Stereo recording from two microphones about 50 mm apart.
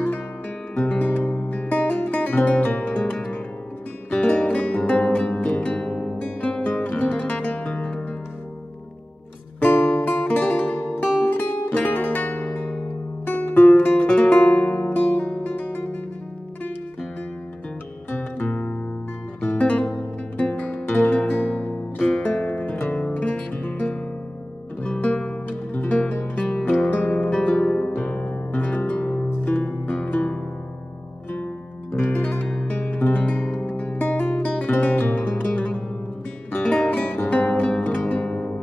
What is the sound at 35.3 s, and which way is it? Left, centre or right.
Music, left.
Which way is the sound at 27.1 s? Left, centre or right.
Left.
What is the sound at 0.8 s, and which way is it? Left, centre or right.
Guitar, left.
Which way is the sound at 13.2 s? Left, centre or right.
Left.